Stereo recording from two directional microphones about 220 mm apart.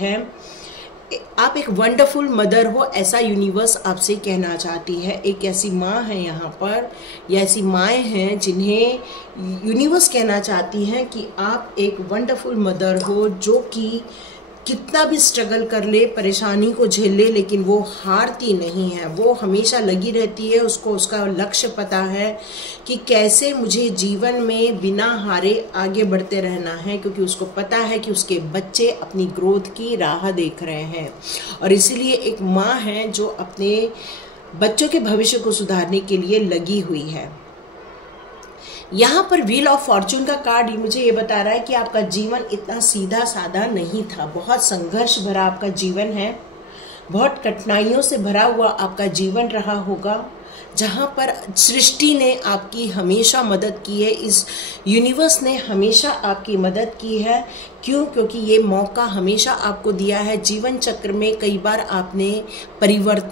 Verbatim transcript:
है, आप एक वंडरफुल मदर हो ऐसा यूनिवर्स आपसे कहना चाहती है। एक ऐसी माँ है यहाँ पर, या ऐसी माएँ हैं जिन्हें यूनिवर्स कहना चाहती हैं कि आप एक वंडरफुल मदर हो, जो कि कितना भी स्ट्रगल कर ले, परेशानी को झेल ले, लेकिन वो हारती नहीं है। वो हमेशा लगी रहती है, उसको उसका लक्ष्य पता है कि कैसे मुझे जीवन में बिना हारे आगे बढ़ते रहना है, क्योंकि उसको पता है कि उसके बच्चे अपनी ग्रोथ की राह देख रहे हैं। और इसीलिए एक माँ है जो अपने बच्चों के भविष्य को सुधारने के लिए लगी हुई है। यहाँ पर व्हील ऑफ फॉर्चून का कार्ड मुझे ये बता रहा है कि आपका जीवन इतना सीधा साधा नहीं था। बहुत संघर्ष भरा आपका जीवन है, बहुत कठिनाइयों से भरा हुआ आपका जीवन रहा होगा, जहाँ पर सृष्टि ने आपकी हमेशा मदद की है। इस यूनिवर्स ने हमेशा आपकी मदद की है। क्यों? क्योंकि ये मौका हमेशा आपको दिया है। जीवन चक्र में कई बार आपने परिवर्तन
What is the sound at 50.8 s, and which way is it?
A woman's voice, 45° left (ahead or behind).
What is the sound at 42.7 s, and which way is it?
A woman's voice, 40° left (ahead or behind).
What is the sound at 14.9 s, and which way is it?
A woman's voice, 55° left (ahead or behind).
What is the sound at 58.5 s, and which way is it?
A woman's voice, 50° left (ahead or behind).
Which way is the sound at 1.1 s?
50° left (ahead or behind).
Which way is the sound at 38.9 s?
50° left (ahead or behind).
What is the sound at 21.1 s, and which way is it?
A woman's voice, 50° left (ahead or behind).